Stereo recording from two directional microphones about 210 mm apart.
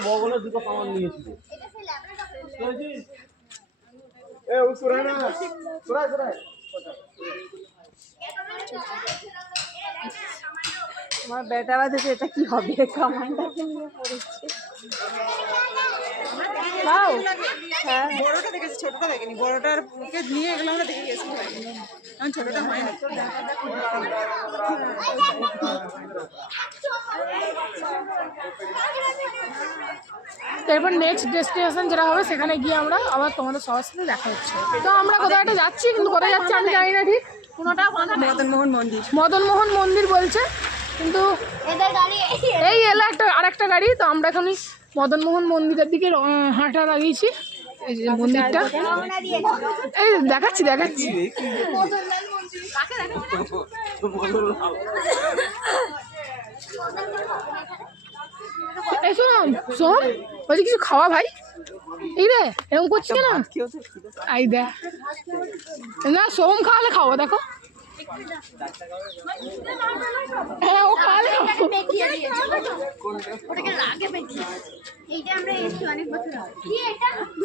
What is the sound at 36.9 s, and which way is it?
A woman's voice, 5° left (ahead or behind).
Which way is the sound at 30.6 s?
5° left (ahead or behind).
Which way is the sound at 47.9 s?
5° right (ahead or behind).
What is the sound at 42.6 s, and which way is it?
Speech, centre (ahead or behind).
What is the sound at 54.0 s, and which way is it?
A man's voice, 45° left (ahead or behind).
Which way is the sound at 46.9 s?
20° right (ahead or behind).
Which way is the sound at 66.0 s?
25° right (ahead or behind).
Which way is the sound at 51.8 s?
35° left (ahead or behind).